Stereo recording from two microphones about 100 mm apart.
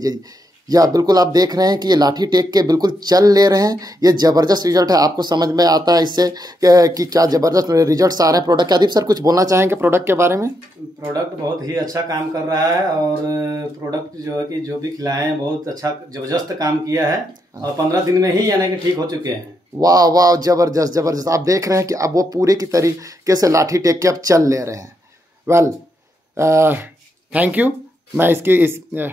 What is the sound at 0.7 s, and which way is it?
Speech, 40° right (ahead or behind).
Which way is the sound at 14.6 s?
40° right (ahead or behind).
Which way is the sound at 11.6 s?
40° right (ahead or behind).